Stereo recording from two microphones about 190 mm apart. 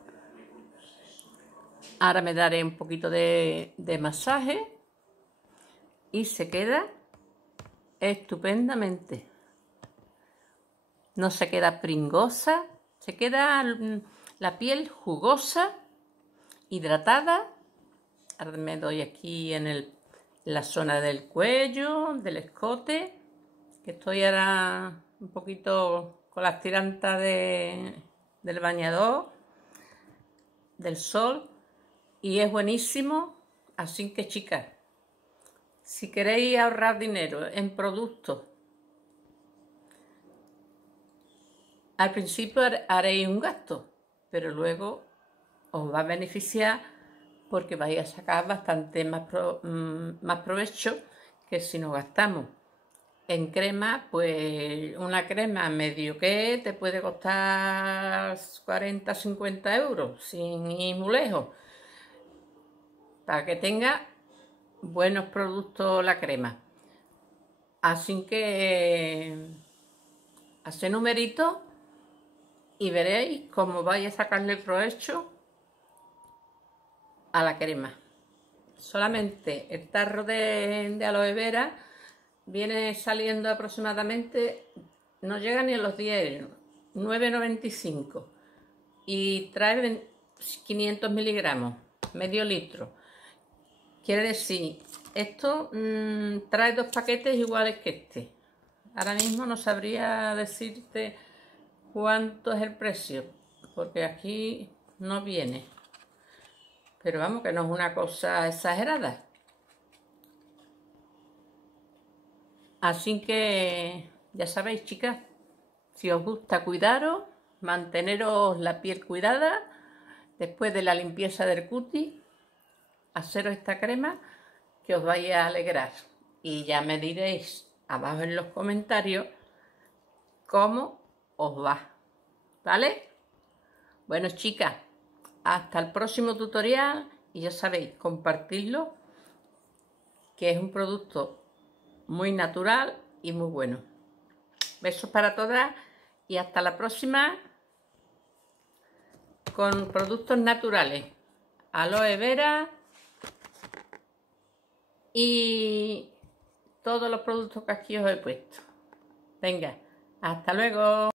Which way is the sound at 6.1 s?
5° right (ahead or behind).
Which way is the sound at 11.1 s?
5° right (ahead or behind).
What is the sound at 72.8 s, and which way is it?
A woman's voice, centre (ahead or behind).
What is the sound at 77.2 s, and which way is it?
A woman's voice, centre (ahead or behind).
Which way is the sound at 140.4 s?
Centre (ahead or behind).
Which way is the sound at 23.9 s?
Centre (ahead or behind).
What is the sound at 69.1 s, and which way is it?
A woman's voice, centre (ahead or behind).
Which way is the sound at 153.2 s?
20° right (ahead or behind).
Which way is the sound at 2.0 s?
5° right (ahead or behind).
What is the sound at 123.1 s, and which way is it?
Speech, 5° right (ahead or behind).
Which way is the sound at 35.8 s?
Centre (ahead or behind).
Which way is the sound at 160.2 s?
5° right (ahead or behind).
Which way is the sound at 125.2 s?
Centre (ahead or behind).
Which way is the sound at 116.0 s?
5° right (ahead or behind).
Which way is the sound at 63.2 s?
Centre (ahead or behind).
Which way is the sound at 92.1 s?
5° left (ahead or behind).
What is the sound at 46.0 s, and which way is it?
Speech, 5° right (ahead or behind).